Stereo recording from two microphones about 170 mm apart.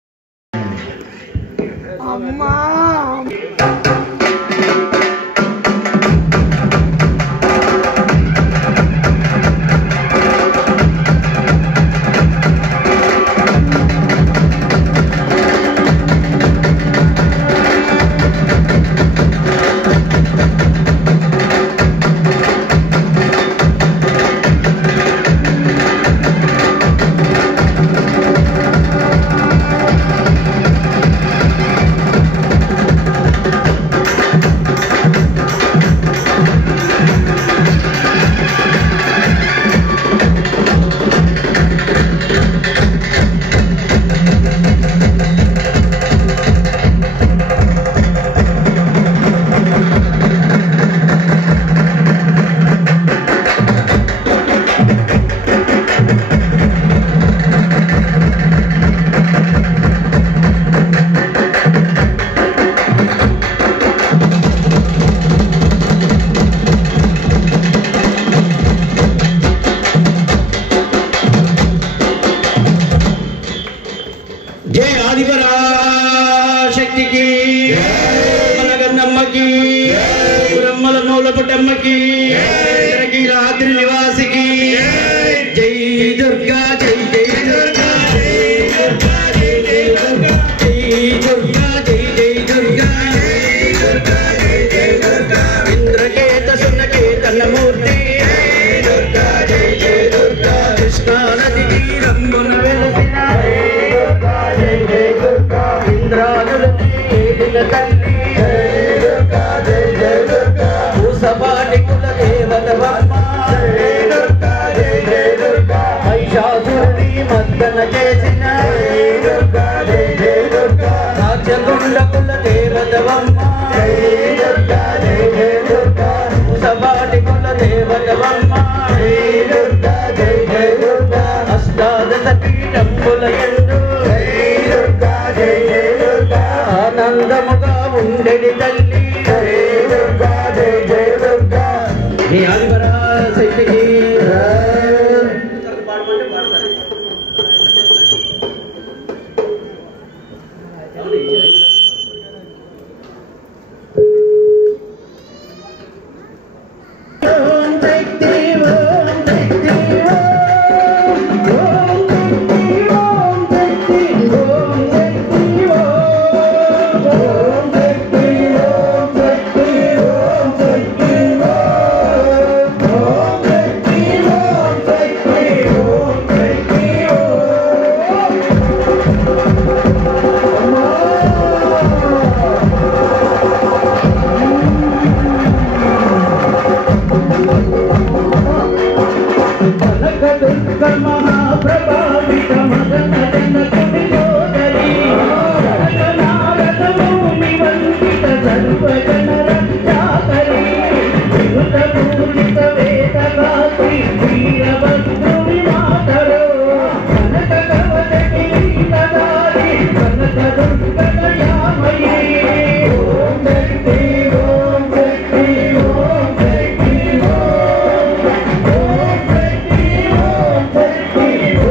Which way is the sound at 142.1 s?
55° right (ahead or behind).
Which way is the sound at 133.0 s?
Centre (ahead or behind).